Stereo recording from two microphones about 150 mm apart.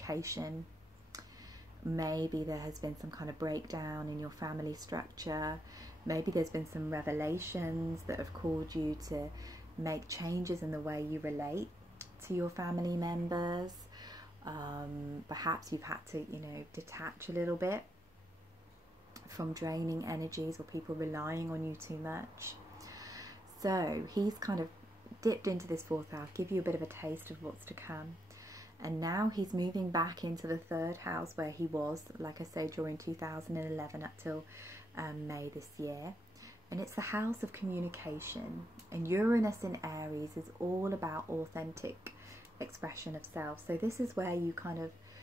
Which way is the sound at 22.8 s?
25° right (ahead or behind).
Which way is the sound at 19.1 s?
20° right (ahead or behind).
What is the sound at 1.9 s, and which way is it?
A woman's voice, 25° right (ahead or behind).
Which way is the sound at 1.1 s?
25° right (ahead or behind).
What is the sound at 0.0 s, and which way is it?
A woman's voice, 20° right (ahead or behind).